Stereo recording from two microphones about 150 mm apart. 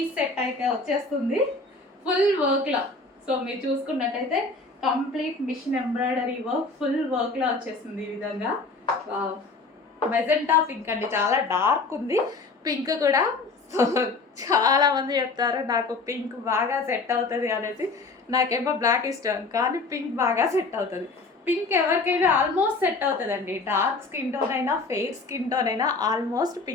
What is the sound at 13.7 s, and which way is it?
A woman's voice, 20° right (ahead or behind).